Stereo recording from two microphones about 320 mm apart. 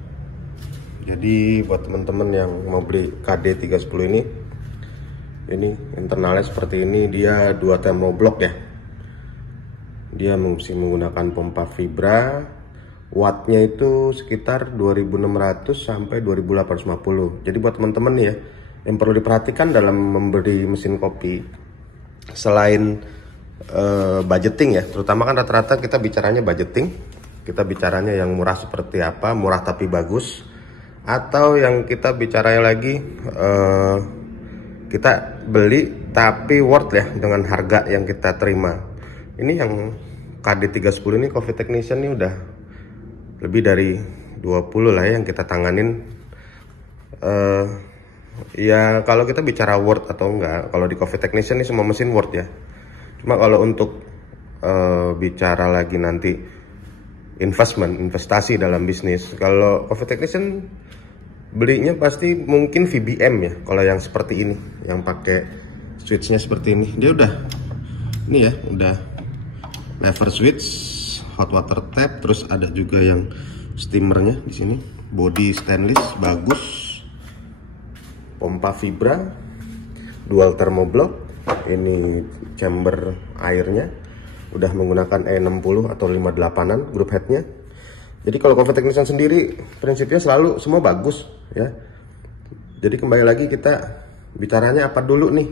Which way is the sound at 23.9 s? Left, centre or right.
Centre.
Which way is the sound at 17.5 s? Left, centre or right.
Centre.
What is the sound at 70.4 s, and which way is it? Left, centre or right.
Speech, left.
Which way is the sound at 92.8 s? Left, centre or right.
Centre.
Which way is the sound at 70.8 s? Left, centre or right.
Left.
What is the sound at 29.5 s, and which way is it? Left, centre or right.
A man's voice, centre.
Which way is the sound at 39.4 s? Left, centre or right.
Centre.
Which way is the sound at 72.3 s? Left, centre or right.
Left.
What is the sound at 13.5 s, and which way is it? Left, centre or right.
Speech, centre.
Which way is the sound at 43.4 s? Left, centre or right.
Centre.